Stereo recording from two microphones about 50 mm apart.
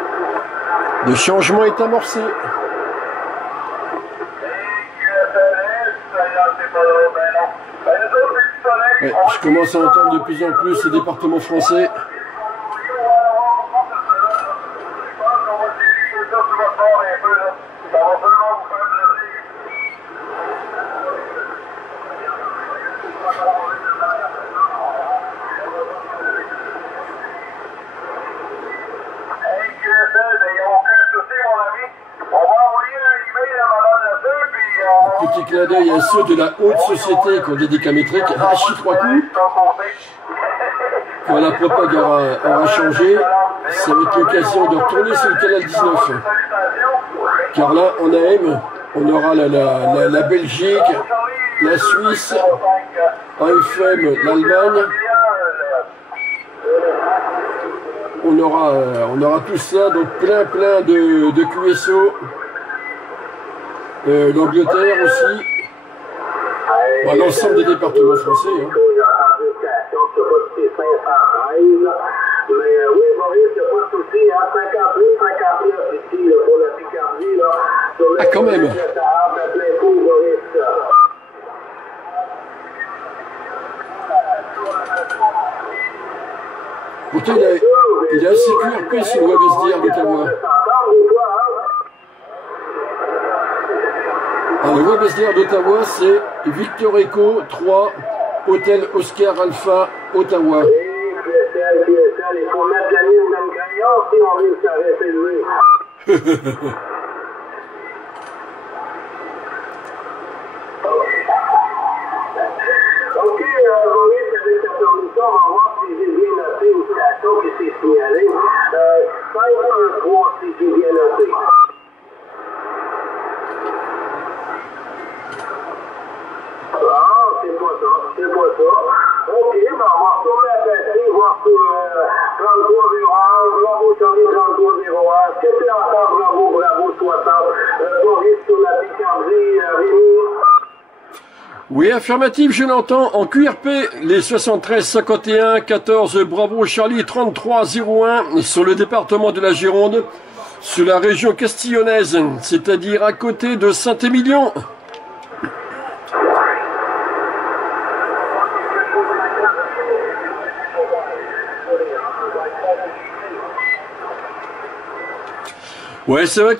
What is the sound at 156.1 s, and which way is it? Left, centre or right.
Radio, centre.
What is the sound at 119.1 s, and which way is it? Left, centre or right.
Radio, centre.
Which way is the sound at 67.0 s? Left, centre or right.
Right.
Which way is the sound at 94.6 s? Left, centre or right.
Centre.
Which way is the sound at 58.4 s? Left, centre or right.
Right.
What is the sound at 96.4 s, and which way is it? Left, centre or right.
Speech, centre.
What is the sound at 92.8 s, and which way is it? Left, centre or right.
Radio, centre.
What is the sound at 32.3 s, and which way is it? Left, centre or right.
Radio, centre.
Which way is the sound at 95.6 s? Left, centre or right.
Right.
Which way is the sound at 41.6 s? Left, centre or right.
Right.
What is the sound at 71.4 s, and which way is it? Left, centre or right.
Radio, centre.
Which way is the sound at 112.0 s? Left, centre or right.
Centre.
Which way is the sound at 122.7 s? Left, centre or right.
Centre.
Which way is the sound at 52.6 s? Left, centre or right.
Centre.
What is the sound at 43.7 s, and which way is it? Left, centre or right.
A man's voice, right.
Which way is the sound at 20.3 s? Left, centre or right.
Centre.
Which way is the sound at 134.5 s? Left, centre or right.
Centre.